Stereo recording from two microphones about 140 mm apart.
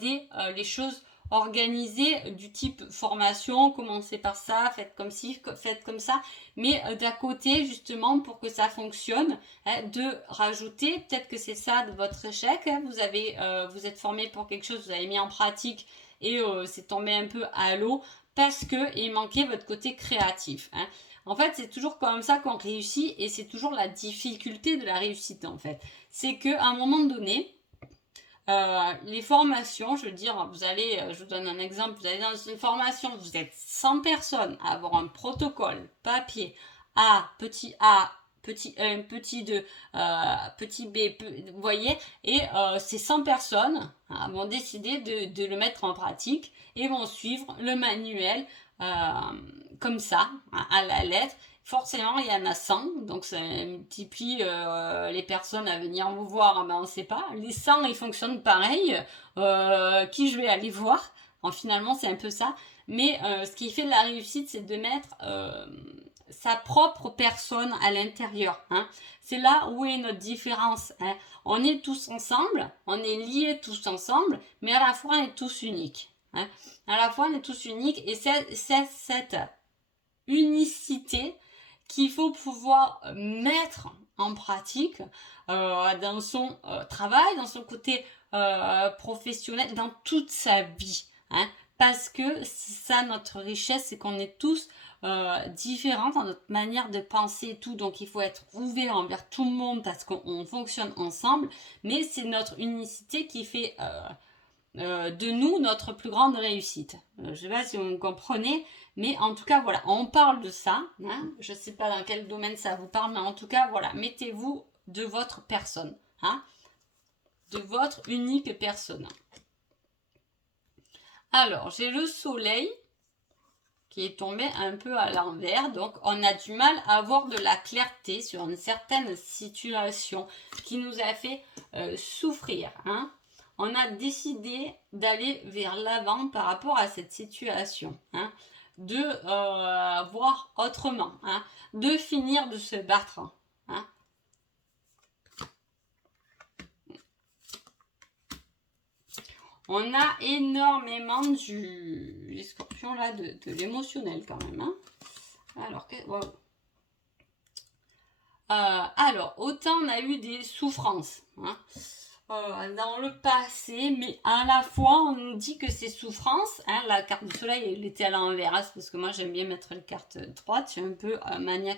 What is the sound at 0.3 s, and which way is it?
Speech, 50° right (ahead or behind).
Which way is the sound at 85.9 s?
50° right (ahead or behind).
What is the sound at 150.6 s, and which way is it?
Speech, 45° right (ahead or behind).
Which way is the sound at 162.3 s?
25° right (ahead or behind).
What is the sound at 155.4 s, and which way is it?
Speech, 40° right (ahead or behind).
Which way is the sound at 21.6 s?
50° right (ahead or behind).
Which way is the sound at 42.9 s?
50° right (ahead or behind).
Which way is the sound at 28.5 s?
45° right (ahead or behind).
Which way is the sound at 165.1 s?
55° right (ahead or behind).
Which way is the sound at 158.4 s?
50° right (ahead or behind).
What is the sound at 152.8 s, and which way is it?
Speech, 45° right (ahead or behind).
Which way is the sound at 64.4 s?
50° right (ahead or behind).